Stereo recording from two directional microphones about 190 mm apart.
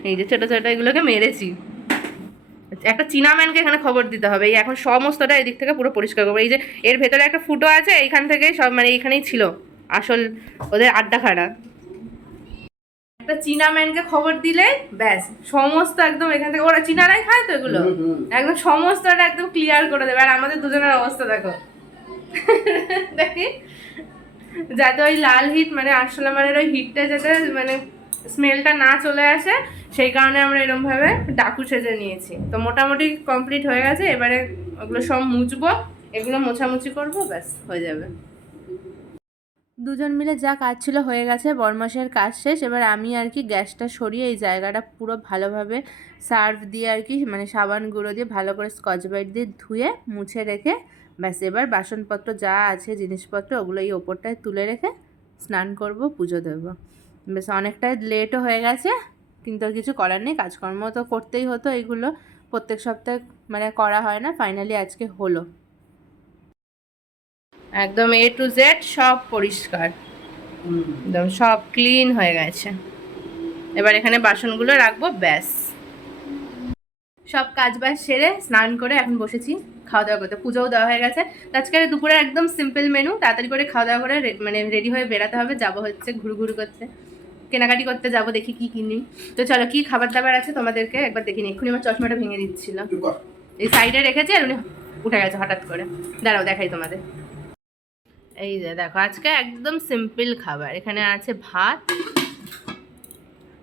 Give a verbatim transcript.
এই যে ছোটো ছোটো এগুলোকে মেরেছি। একটা চিনাম্যানকে এখানে খবর দিতে হবে। এই এখন সমস্তটা এদিক থেকে পুরো পরিষ্কার করবো। এই যে এর ভেতরে একটা ফুটো আছে, এইখান থেকে সব মানে এইখানেই ছিল আসল ওদের আড্ডাখানা। একটা চিনাম্যানকে খবর দিলে ব্যাস সমস্ত একদম এখান থেকে, ওরা চিনারাই খায় তো এগুলো, একদম সমস্তটা একদম ক্লিয়ার করে দেবে। আর আমাদের দুজনের অবস্থা দেখো দেখি, যাতে ওই লাল হিট মানে আরশোলামানের ওই হিটটা যাতে মানে স্মেলটা না চলে আসে, সেই কারণে আমরা এরকমভাবে ডাকু সেজে নিয়েছি। তো মোটামুটি কমপ্লিট হয়ে গেছে। এবারে ওগুলো সব মুছবো, এগুলো মোছামুছি করবো, ব্যাস হয়ে যাবে। দুজন মিলে যা কাজ ছিল হয়ে গেছে, বরমাসের কাজ শেষ। এবার আমি আর কি গ্যাসটা সরিয়ে এই জায়গাটা পুরো ভালোভাবে সার্ফ দিয়ে আর কি মানে সাবান গুঁড়ো দিয়ে ভালো করে স্কচ ব্রাইট দিয়ে ধুয়ে মুছে রেখে ব্যাস এবার বাসনপত্র যা আছে জিনিসপত্র ওগুলো এই ওপরটায় তুলে রেখে স্নান করব, পুজো দেবো। বেশ অনেকটাই লেটও হয়ে গেছে, কিন্তু আর কিছু করার নেই, কাজকর্ম তো করতেই হতো। এইগুলো প্রত্যেক সপ্তাহে মানে করা হয় না, ফাইনালি আজকে হলো। একদম এ টু জেড সব পরিষ্কার, একদম সব ক্লিন হয়ে গেছে। এবার এখানে বাসনগুলো রাখবো, ব্যাস। সব কাজ বাজ সেরে স্নান করে এখন বসেছি খাওয়া দাওয়া করতে। পুজোও দেওয়া হয়ে গেছে। আজকে দুপুরে একদম সিম্পল মেনু, তাড়াতাড়ি করে খাওয়া দাওয়া করে মানে রেডি হয়ে বেরাতে হবে। যাবো হচ্ছে ঘুরু ঘুরু করতে, কেনাকাটি করতে যাবো, দেখি কি কিনি। তো চলো কি খাবার দাবার আছে তোমাদেরকে একবার দেখিনি। এক্ষুনি আমার চশমাটা ভেঙে দিচ্ছিল, এই সাইডে রেখেছি আর উনি উঠে গেছে হঠাৎ করে। দাঁড়াও দেখাই তোমাদের। এই যে দেখো আজকে একদম সিম্পল খাবার। এখানে আছে ভাত,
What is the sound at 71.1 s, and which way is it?
A woman's voice, 15° left (ahead or behind).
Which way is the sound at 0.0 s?
5° right (ahead or behind).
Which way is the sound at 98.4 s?
Centre (ahead or behind).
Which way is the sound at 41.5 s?
20° right (ahead or behind).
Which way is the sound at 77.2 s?
10° left (ahead or behind).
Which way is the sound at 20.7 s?
5° right (ahead or behind).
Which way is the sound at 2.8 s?
5° right (ahead or behind).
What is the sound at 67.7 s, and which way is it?
Speech, 25° left (ahead or behind).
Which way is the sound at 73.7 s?
5° left (ahead or behind).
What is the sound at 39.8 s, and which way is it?
A woman's voice, 15° right (ahead or behind).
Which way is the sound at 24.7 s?
5° left (ahead or behind).